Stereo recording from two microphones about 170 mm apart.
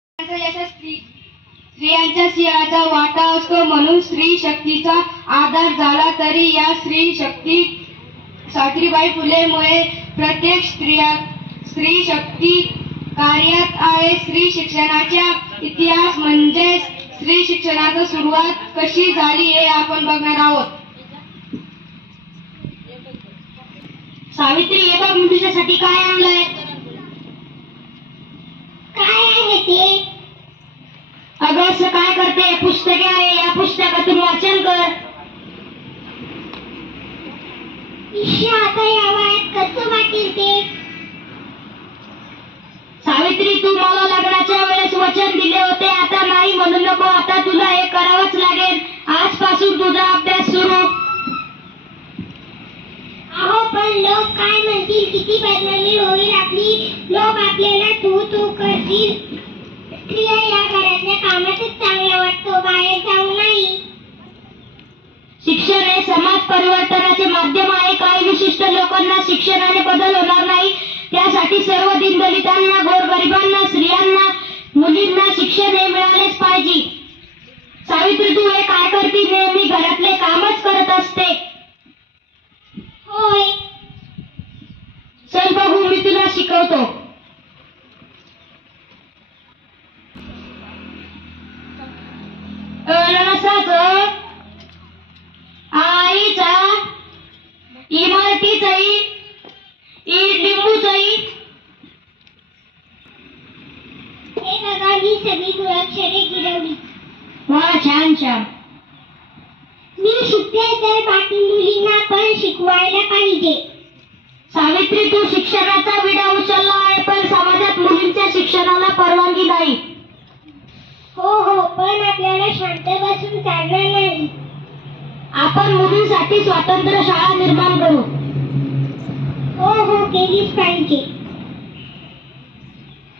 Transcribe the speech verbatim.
स्त्रियांच्या सिंहाचा वाटा असतो म्हणून स्त्री शक्तीचा आधार झाला तरी या स्त्री शक्ती सावित्रीबाई फुलेमुळे प्रत्येक स्त्रिया स्त्री शक्ती कार्यात आहे. स्त्री शिक्षणाचा इतिहास म्हणजे स्त्री शिक्षणाची सुरुवात कशी झाली हे आपण बघणार आहोत. सावित्री एका मिनिटासाठी काय आणलंय? काय आहे ते? अगं असं काय करते? पुस्तके आहे, या पुस्तकातून वाचन कर. ईशा आता या वयात कसं वाटेल ते? सावित्री तू मला लग्नाच्या वेळेस वचन दिले होते, आता नाही म्हणू नको. आता तुला हे करावंच लागेल. आजपासून तुझा अभ्यास सुरू. अहो पण लोक काय म्हणतील? किती बदनामी होईल आपली. लोक आपल्याला तू तू करतील. स्त्रिया या घरातल्या कामातच चांगल्या वाटतो, बाहेर जाऊ नाही. शिक्षण हे समाज परिवर्तनाचे माध्यम आहे. काही विशिष्ट लोकांना शिक्षणाने बदल होणार नाही. त्यासाठी सर्व दीनदलितांना, गोरगरिबांना, स्त्रियांना, मुलींना शिक्षण हे मिळालेच पाहिजे. सावित्री तू हे काय करते? नेहमी घरातले कामच करत असते. होय. चल बघू मी तुला शिकवतो. अननसाचं आईचा इमारतीचा ई लिंबूचा ई हे बघा मी सगळी मुळाक्षरे गिरवली. वा छान छान. मी शिकते तर बाकी मुलींना पण शिकवायला पाहिजे. सावित्री तू शिक्षणाचा विडा उचलला आहे पण समाजात मुलींच्या शिक्षणाला परवानगी नाही. हो हो पण आपल्याला शांत बसून चालणार नाही. आपण मुलींसाठी स्वतंत्र शाळा निर्माण करू. हो हो केलीच पाहिजे.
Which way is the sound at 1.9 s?
20° right (ahead or behind).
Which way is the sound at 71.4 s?
10° right (ahead or behind).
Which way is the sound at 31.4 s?
15° right (ahead or behind).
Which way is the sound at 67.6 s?
10° right (ahead or behind).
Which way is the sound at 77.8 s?
15° right (ahead or behind).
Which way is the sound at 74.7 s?
10° right (ahead or behind).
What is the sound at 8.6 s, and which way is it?
Speech, 15° right (ahead or behind).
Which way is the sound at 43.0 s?
Centre (ahead or behind).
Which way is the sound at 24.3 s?
10° right (ahead or behind).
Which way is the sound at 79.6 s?
15° right (ahead or behind).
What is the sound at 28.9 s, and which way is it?
Child singing, 15° right (ahead or behind).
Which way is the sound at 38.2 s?
5° right (ahead or behind).